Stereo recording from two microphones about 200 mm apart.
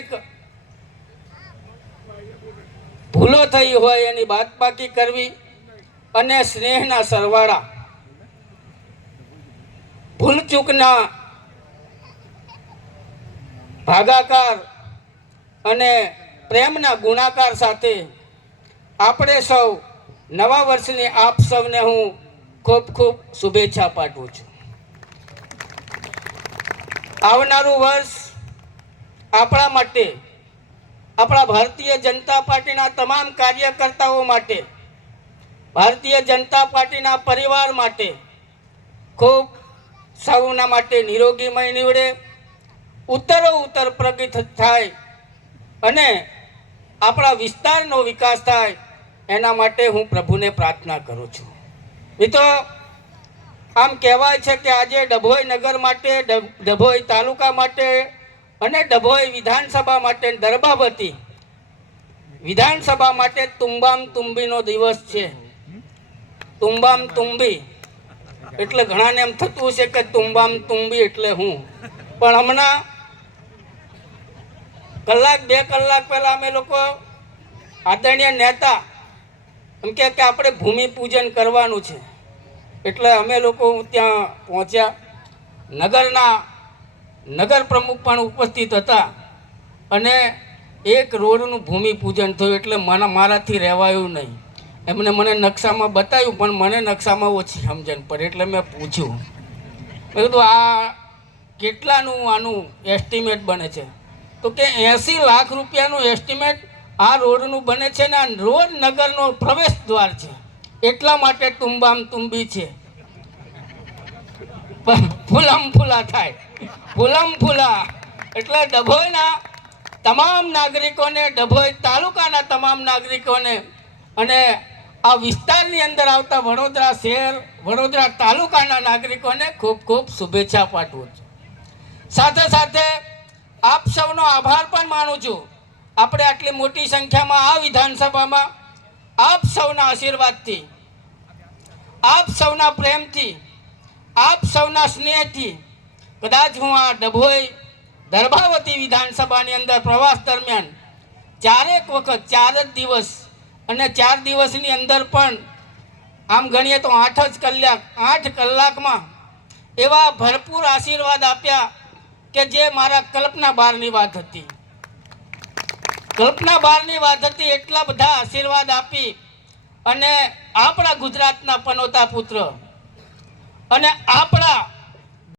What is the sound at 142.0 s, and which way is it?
Speech, 35° left (ahead or behind).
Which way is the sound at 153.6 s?
30° left (ahead or behind).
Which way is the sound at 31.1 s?
35° left (ahead or behind).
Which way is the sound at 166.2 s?
30° left (ahead or behind).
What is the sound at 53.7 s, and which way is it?
A man's voice, 30° left (ahead or behind).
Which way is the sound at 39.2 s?
30° left (ahead or behind).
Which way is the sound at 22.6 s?
35° left (ahead or behind).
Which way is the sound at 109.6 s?
30° left (ahead or behind).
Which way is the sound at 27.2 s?
30° left (ahead or behind).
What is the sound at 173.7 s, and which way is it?
Speech, 30° left (ahead or behind).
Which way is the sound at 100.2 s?
30° left (ahead or behind).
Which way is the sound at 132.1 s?
30° left (ahead or behind).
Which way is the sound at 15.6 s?
30° left (ahead or behind).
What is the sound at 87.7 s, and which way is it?
A man's voice, 30° left (ahead or behind).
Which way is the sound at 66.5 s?
30° left (ahead or behind).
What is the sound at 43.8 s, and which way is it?
A man's voice, 30° left (ahead or behind).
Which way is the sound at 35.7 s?
30° left (ahead or behind).